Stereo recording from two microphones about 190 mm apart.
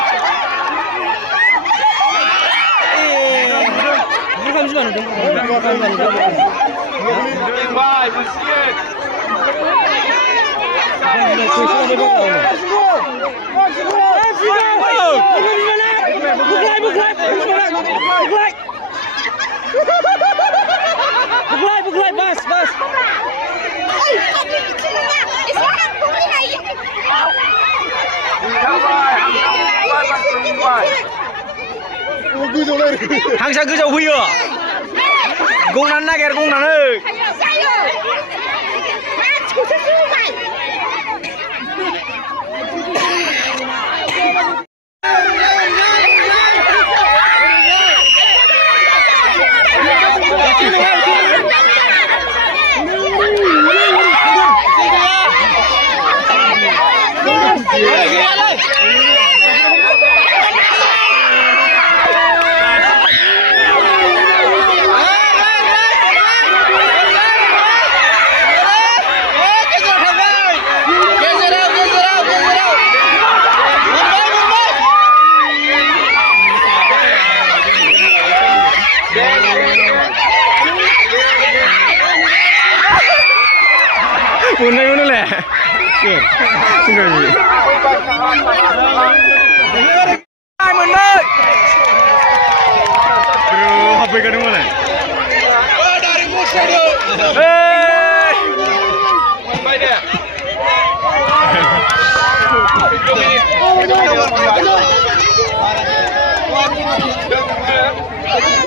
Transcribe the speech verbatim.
Buklay, buklay, bas, bas. हांसोआ गोजौ फैयो गंनानै नागिर गंनानै Punai mana leh? Tunggu ni. Ay mana? Bro, apa yang kamu mana? Oh dari musuh tu. Hey. Mana dia?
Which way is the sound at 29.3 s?
55° right (ahead or behind).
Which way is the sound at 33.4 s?
Centre (ahead or behind).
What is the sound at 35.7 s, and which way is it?
A man's voice, 5° right (ahead or behind).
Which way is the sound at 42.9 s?
55° right (ahead or behind).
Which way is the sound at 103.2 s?
55° right (ahead or behind).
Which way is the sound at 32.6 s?
50° left (ahead or behind).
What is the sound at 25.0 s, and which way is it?
Chatter, 50° right (ahead or behind).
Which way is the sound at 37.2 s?
60° right (ahead or behind).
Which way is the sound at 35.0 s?
55° right (ahead or behind).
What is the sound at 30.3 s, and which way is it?
Chatter, 60° right (ahead or behind).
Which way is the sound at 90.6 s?
10° right (ahead or behind).